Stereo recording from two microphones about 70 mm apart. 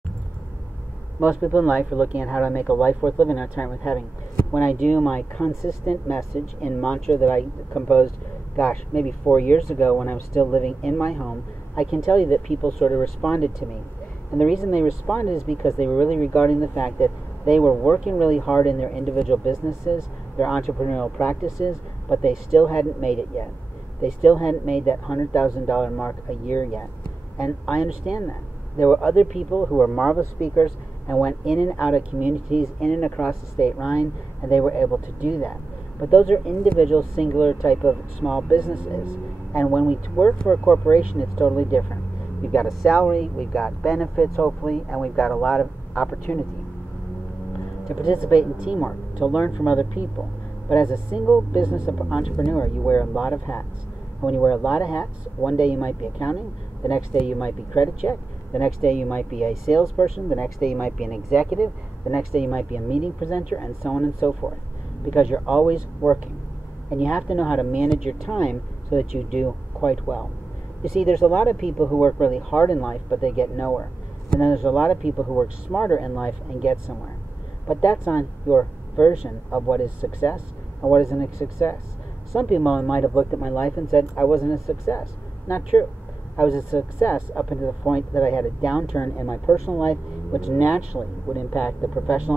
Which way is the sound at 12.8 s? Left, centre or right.
Left.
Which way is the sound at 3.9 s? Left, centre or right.
Centre.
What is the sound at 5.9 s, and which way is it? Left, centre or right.
Speech, left.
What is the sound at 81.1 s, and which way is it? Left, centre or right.
Speech, left.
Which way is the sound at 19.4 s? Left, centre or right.
Left.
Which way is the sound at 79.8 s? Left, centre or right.
Left.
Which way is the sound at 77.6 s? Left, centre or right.
Left.